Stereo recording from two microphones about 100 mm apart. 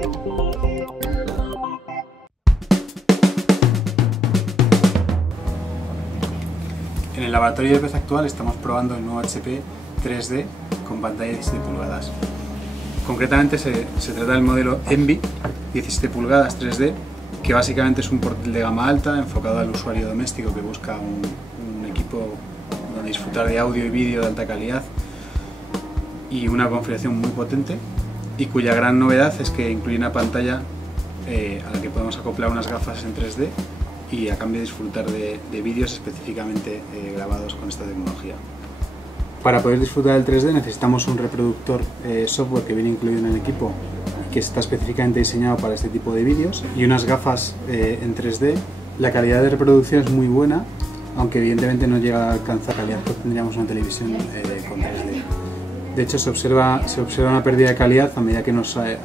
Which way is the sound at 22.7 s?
5° left (ahead or behind).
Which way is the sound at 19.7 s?
5° left (ahead or behind).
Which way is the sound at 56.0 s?
20° left (ahead or behind).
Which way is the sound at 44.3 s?
20° left (ahead or behind).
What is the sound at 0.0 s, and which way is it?
Music, centre (ahead or behind).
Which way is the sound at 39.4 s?
25° left (ahead or behind).